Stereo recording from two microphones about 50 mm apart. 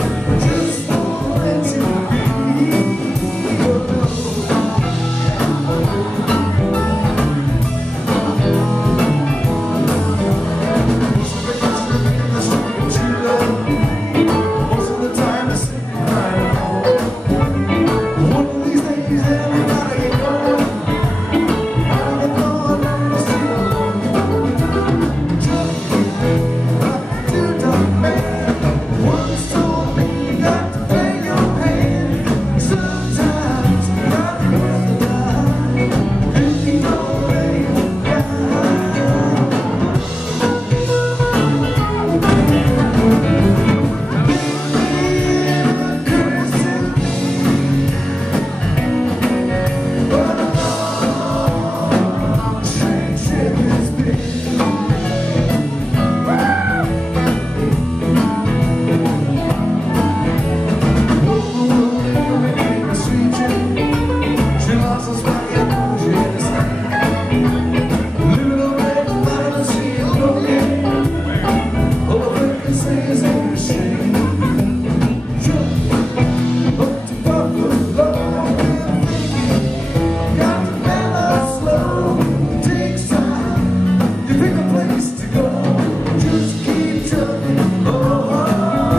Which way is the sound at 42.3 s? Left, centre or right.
Centre.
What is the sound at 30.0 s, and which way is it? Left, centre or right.
Music, left.